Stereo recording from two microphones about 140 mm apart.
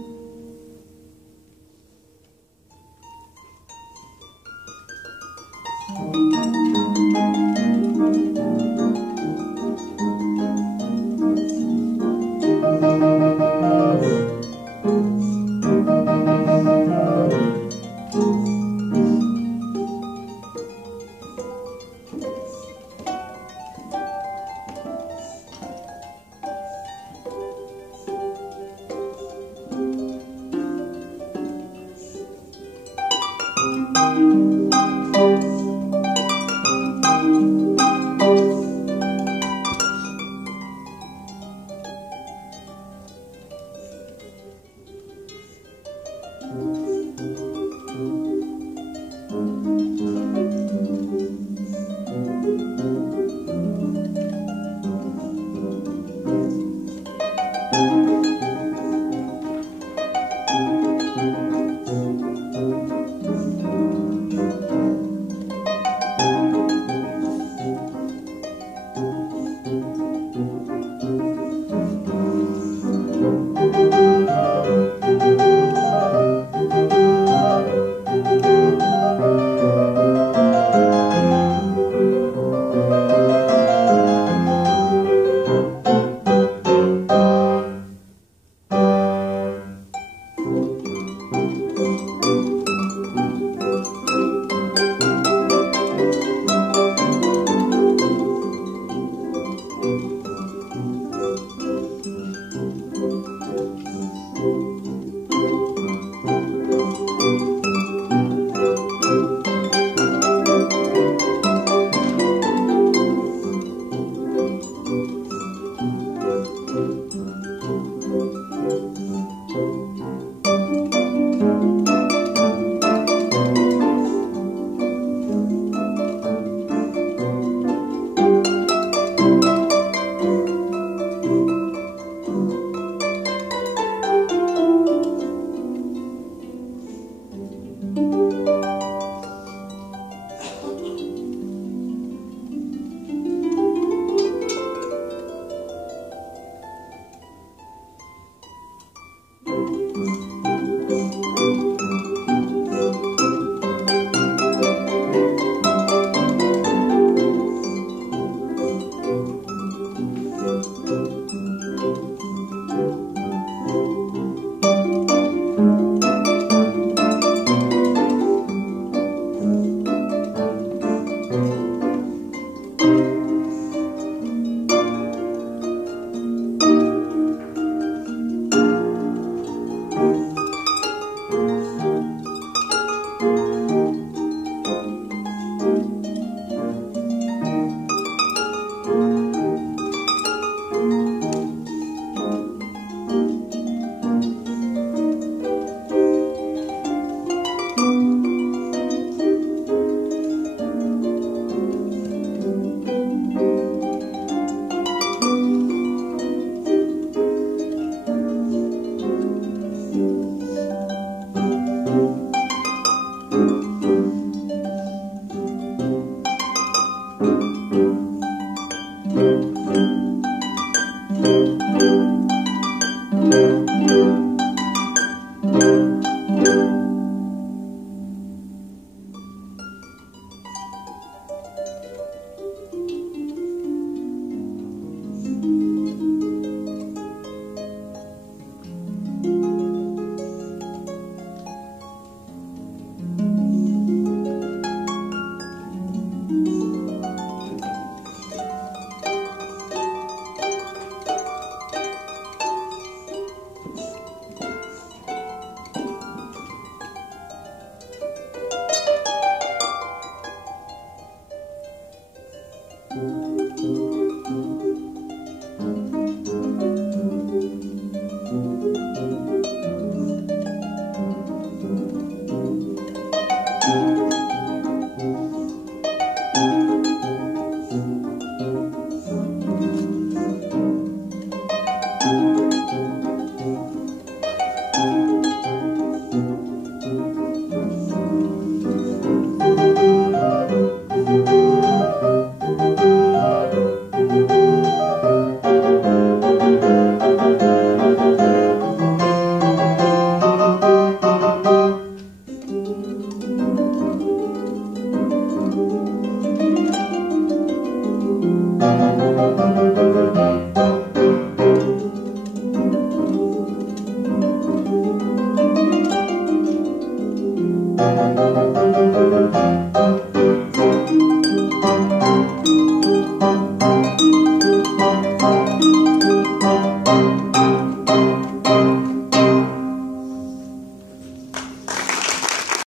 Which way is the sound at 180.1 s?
10° left (ahead or behind).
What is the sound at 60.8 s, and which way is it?
Music, 10° left (ahead or behind).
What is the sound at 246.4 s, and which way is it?
Harp, 10° left (ahead or behind).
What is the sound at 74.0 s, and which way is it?
Music, 25° right (ahead or behind).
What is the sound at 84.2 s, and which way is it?
Piano, 20° right (ahead or behind).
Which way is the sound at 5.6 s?
10° left (ahead or behind).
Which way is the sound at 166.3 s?
10° left (ahead or behind).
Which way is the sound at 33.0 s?
10° left (ahead or behind).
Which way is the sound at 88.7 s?
20° right (ahead or behind).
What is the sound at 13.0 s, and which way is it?
Music, 15° right (ahead or behind).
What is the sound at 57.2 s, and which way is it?
Harp, 10° left (ahead or behind).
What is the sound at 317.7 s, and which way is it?
Piano, 20° right (ahead or behind).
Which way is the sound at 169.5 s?
10° left (ahead or behind).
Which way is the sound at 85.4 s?
20° right (ahead or behind).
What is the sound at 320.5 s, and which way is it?
Music, 10° left (ahead or behind).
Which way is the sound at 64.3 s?
10° left (ahead or behind).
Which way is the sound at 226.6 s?
Centre (ahead or behind).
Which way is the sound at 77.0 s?
20° right (ahead or behind).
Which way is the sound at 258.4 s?
10° left (ahead or behind).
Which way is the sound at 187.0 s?
10° left (ahead or behind).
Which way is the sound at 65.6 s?
10° left (ahead or behind).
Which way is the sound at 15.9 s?
15° right (ahead or behind).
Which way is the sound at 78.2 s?
20° right (ahead or behind).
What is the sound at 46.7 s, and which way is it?
Music, 10° left (ahead or behind).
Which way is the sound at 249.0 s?
10° left (ahead or behind).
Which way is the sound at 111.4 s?
10° left (ahead or behind).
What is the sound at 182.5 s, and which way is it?
Music, 10° left (ahead or behind).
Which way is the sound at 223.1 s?
10° left (ahead or behind).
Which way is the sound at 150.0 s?
10° left (ahead or behind).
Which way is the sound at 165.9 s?
10° left (ahead or behind).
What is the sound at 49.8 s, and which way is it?
Harp, 10° left (ahead or behind).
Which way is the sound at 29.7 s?
10° left (ahead or behind).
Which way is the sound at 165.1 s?
10° left (ahead or behind).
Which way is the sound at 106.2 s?
10° left (ahead or behind).